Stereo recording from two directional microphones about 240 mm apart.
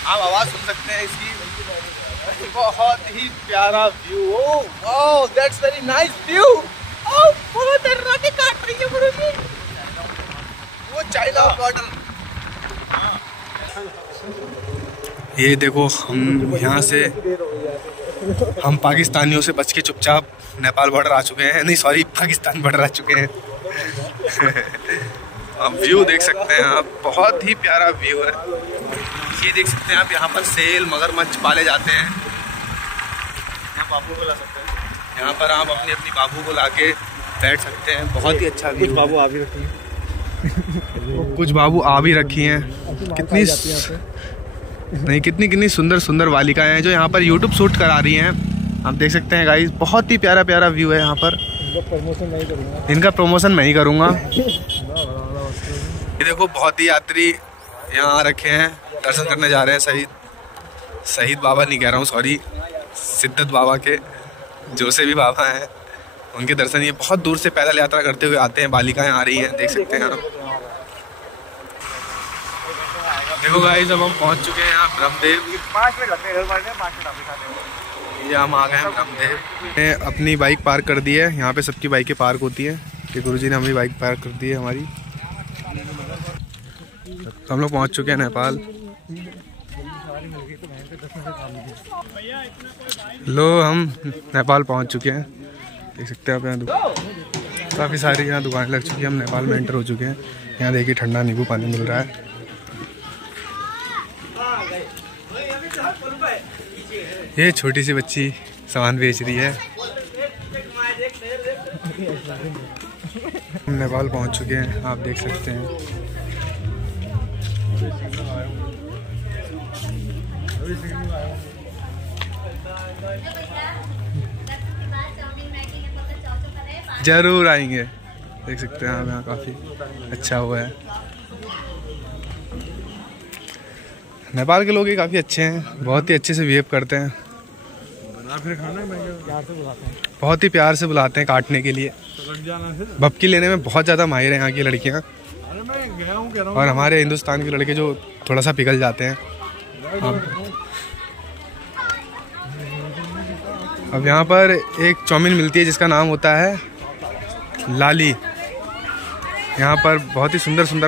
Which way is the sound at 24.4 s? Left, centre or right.
Centre.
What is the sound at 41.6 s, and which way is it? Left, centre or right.
Speech, centre.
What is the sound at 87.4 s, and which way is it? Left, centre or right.
Speech, centre.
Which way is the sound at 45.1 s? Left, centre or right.
Centre.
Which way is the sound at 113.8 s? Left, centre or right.
Centre.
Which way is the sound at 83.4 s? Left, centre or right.
Centre.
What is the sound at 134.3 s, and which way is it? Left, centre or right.
A man's voice, centre.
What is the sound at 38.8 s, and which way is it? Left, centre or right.
Speech, right.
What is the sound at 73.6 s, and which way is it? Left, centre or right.
Speech, left.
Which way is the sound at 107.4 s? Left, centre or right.
Centre.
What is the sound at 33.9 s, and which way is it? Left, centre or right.
Speech, right.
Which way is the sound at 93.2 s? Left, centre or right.
Centre.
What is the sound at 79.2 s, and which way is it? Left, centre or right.
Speech, centre.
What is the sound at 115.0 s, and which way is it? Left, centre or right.
Speech, right.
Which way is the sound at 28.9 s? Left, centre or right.
Centre.